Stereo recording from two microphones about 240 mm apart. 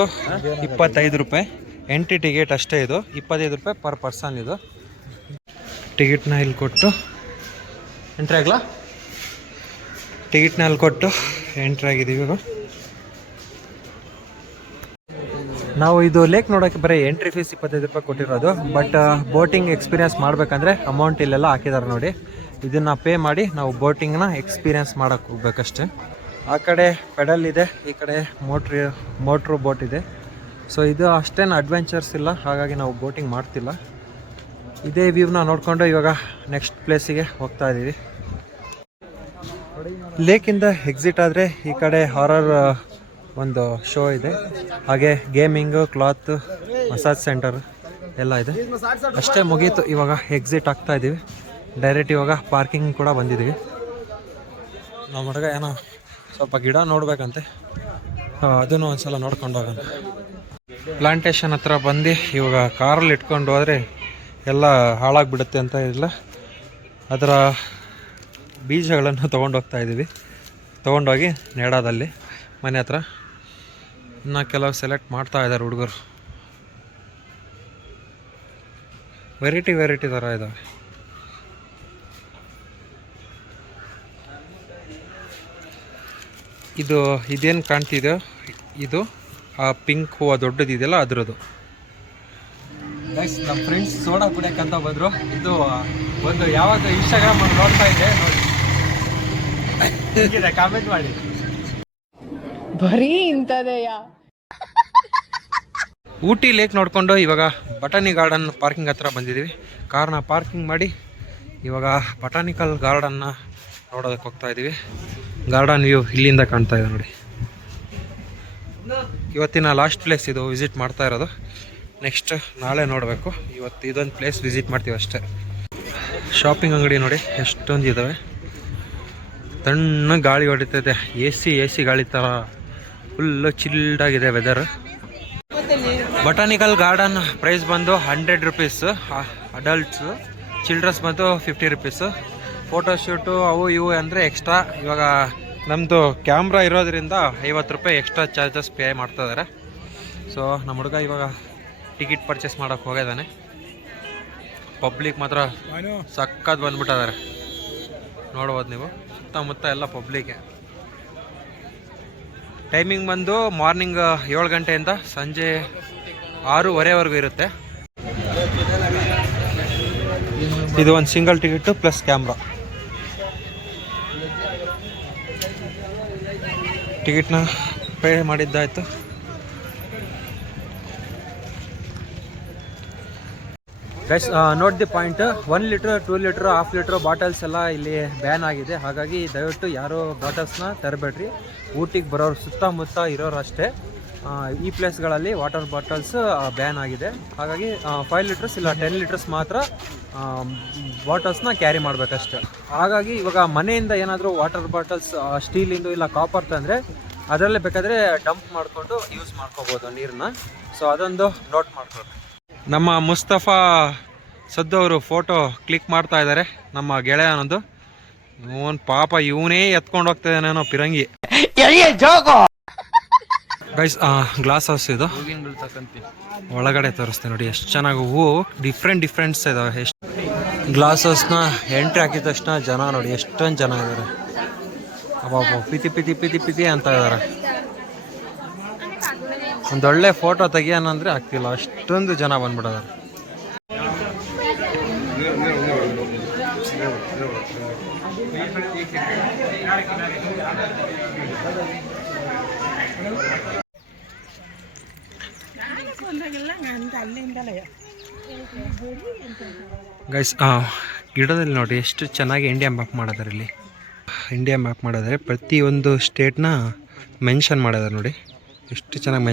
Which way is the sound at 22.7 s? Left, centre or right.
Centre.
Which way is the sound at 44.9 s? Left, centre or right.
Centre.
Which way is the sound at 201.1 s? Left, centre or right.
Centre.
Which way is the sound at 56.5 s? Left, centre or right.
Right.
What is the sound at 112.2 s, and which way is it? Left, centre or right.
A man's voice, centre.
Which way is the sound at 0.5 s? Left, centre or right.
Left.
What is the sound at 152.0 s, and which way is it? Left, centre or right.
A man's voice, centre.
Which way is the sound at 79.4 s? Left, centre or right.
Centre.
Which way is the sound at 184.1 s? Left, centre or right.
Centre.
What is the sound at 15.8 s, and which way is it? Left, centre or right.
Speech, centre.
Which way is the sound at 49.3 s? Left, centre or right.
Centre.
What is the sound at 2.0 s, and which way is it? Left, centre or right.
Speech, centre.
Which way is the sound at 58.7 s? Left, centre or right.
Right.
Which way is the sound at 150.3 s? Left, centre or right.
Centre.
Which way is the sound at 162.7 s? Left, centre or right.
Centre.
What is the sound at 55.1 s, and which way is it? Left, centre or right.
A man's voice, centre.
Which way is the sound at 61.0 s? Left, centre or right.
Centre.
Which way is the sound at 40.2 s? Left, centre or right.
Centre.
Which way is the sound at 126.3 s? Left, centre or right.
Centre.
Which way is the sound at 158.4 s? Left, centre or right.
Centre.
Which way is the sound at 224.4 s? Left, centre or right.
Right.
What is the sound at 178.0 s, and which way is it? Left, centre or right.
Speech, right.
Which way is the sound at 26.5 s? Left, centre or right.
Centre.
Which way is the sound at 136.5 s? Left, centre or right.
Centre.